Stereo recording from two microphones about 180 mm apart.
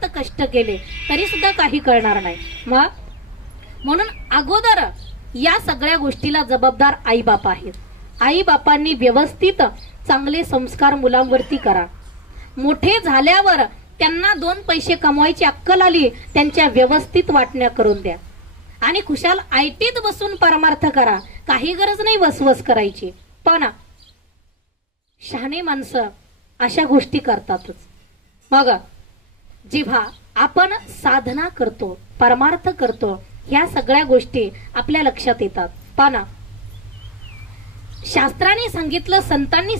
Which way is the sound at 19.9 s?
40° right (ahead or behind).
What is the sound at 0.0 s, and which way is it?
A woman's voice, 40° right (ahead or behind).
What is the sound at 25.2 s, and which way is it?
A woman's voice, 40° right (ahead or behind).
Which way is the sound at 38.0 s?
40° right (ahead or behind).